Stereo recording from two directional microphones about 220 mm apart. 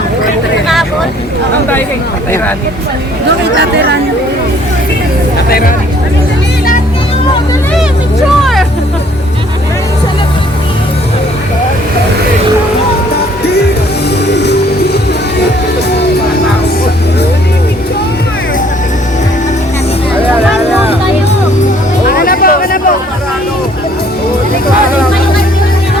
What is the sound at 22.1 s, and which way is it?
Music, 40° left (ahead or behind).